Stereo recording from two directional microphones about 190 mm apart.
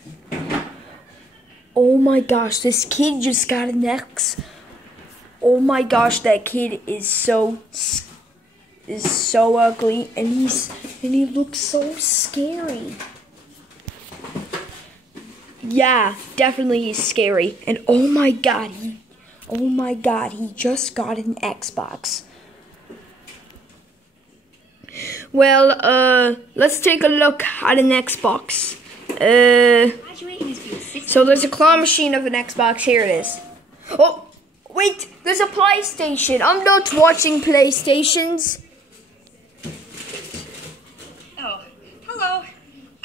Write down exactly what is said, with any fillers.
Oh my gosh, this kid just got an X. Oh my gosh, that kid is so is so ugly, and he's and he looks so scary. Yeah, definitely he's scary. And oh my god, he oh my god, he just got an Xbox. Well, uh, let's take a look at an Xbox. Uh, so there's a claw machine of an Xbox. Here it is. Oh, wait, there's a PlayStation. I'm not watching PlayStations.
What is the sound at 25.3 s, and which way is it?
A woman's voice, 5° left (ahead or behind).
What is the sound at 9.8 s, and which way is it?
Speech, 15° left (ahead or behind).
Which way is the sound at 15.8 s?
40° left (ahead or behind).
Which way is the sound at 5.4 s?
Centre (ahead or behind).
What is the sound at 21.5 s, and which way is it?
A woman's voice, centre (ahead or behind).